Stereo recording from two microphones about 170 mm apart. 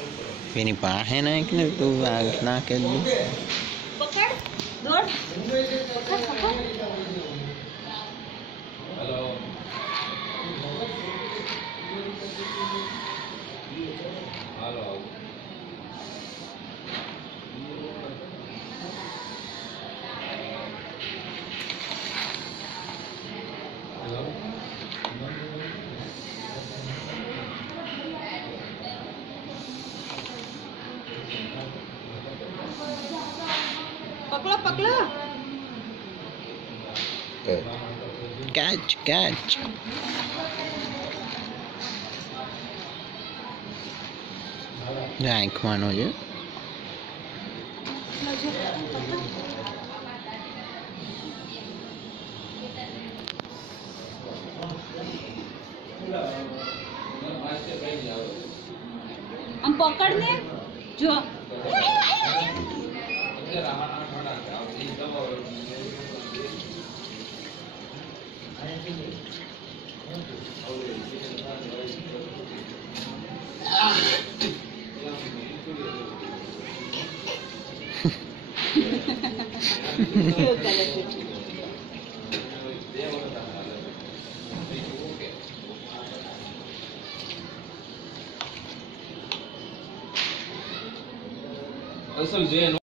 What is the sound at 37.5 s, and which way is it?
Speech, 40° left (ahead or behind).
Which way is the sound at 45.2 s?
5° left (ahead or behind).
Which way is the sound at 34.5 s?
45° left (ahead or behind).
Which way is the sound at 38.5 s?
5° left (ahead or behind).